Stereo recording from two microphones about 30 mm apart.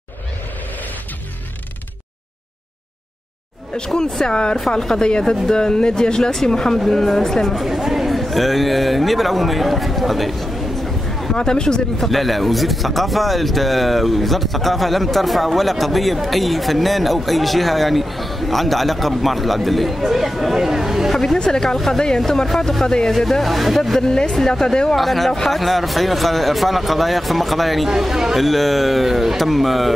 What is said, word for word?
شكون الساعة رفع القضية ضد نادية جلاسي ومحمد بن سلامة؟ النيابة العمومية القضية. معناتها مش وزير الثقافة؟ لا لا، وزير الثقافة وزارة الثقافة لم ترفع ولا قضية بأي فنان أو بأي جهة يعني عندها علاقة بمعرض العبدلية. حبيت نسألك على القضية، أنتم رفعتوا قضية زادة ضد الناس اللي اعتدوا على اللوحات؟ احنا رفعنا قضايا، ثم قضايا يعني تم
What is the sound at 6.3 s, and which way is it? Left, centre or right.
Speech, centre.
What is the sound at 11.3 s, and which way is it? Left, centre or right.
Speech, left.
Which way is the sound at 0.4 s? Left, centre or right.
Left.